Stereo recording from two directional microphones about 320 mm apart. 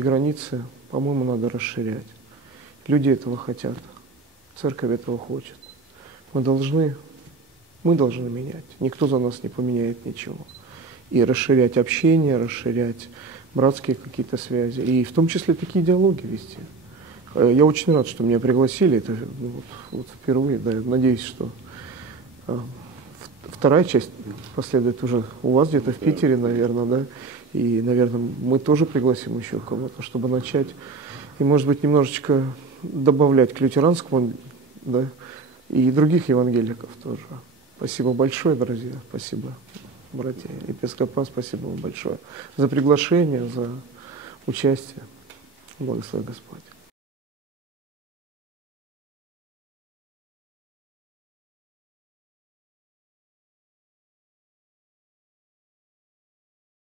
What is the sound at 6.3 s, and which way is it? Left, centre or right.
Speech, centre.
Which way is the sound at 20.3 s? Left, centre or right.
Centre.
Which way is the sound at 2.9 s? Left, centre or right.
Centre.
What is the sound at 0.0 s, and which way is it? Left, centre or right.
Speech, centre.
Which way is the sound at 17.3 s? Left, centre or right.
Centre.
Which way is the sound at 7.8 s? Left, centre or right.
Centre.